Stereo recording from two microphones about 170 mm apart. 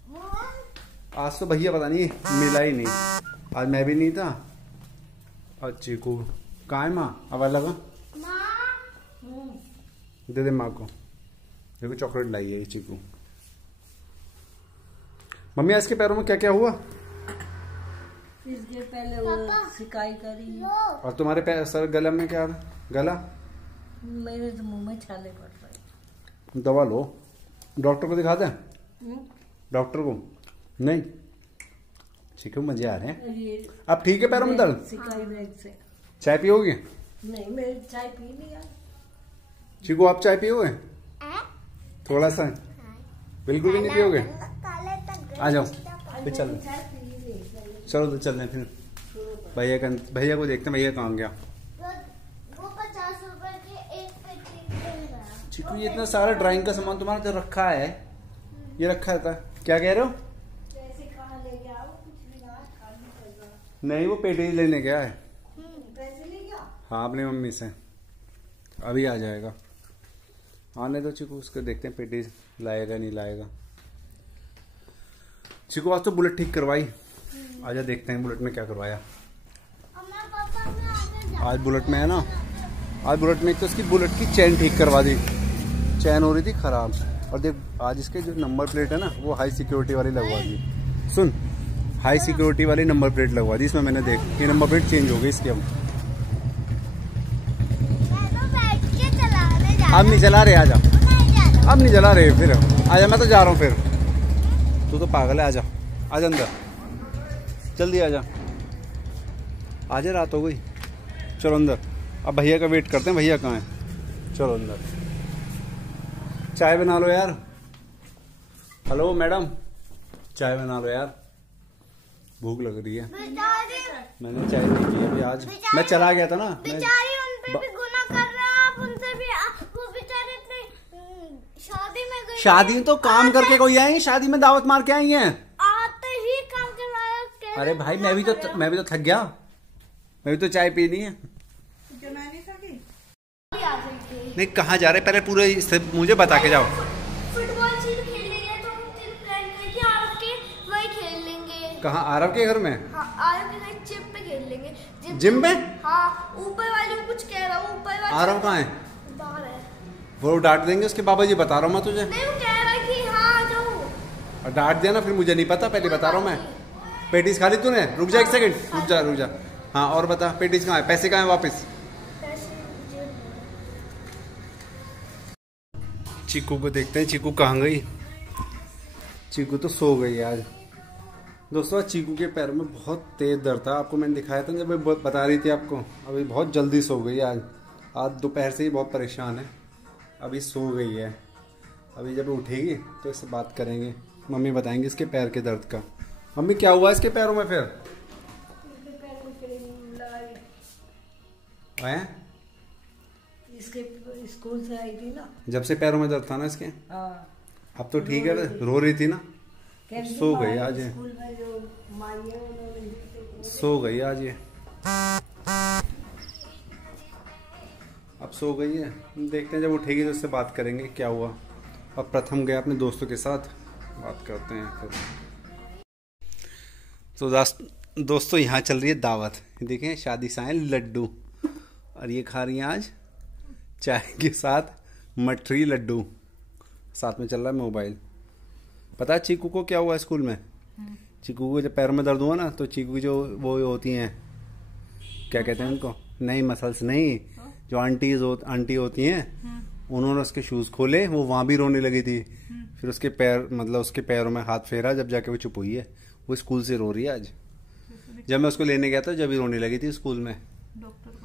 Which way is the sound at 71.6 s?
10° left (ahead or behind).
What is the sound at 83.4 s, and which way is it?
Speech, 15° left (ahead or behind).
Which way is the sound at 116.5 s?
15° left (ahead or behind).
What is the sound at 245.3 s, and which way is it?
A man's voice, 10° left (ahead or behind).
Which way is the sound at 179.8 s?
10° left (ahead or behind).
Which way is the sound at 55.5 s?
25° left (ahead or behind).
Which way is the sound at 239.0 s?
10° left (ahead or behind).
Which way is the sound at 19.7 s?
5° right (ahead or behind).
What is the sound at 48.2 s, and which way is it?
Speech, 20° left (ahead or behind).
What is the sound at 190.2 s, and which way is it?
Speech, centre (ahead or behind).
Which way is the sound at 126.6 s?
5° right (ahead or behind).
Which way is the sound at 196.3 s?
25° left (ahead or behind).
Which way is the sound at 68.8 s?
15° left (ahead or behind).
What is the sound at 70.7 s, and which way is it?
Speech, 25° left (ahead or behind).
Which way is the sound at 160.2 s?
Centre (ahead or behind).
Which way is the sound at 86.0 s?
5° left (ahead or behind).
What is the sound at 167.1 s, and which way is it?
Speech, centre (ahead or behind).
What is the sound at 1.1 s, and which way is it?
Speech, 20° left (ahead or behind).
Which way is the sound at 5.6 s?
15° left (ahead or behind).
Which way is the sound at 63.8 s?
5° left (ahead or behind).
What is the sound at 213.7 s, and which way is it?
Speech, 15° left (ahead or behind).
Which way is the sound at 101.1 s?
5° left (ahead or behind).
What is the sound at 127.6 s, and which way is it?
Music, 10° right (ahead or behind).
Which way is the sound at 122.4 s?
20° left (ahead or behind).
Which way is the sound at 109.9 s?
10° left (ahead or behind).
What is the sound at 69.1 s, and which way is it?
Speech, 25° left (ahead or behind).